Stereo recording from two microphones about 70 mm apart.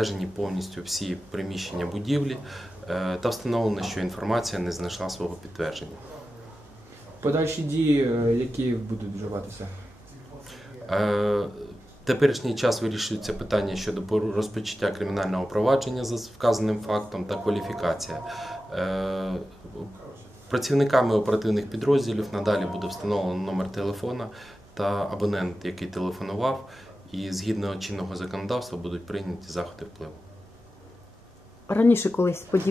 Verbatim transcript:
Обстежені повністю всі приміщення будівлі та встановлено, що інформація не знайшла свого підтвердження. Подальші дії, які будуть вживатися? В теперішній час вирішується питання щодо розпочаття кримінального провадження за вказаним фактом та кваліфікація. Працівниками оперативних підрозділів надалі буде встановлено номер телефона та абонент, який телефонував, і згідно чинного законодавства будуть прийняті заходи впливу. Раніше колись подібні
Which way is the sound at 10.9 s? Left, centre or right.
Centre.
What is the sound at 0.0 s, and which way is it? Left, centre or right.
Speech, centre.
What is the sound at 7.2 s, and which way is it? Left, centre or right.
A man's voice, right.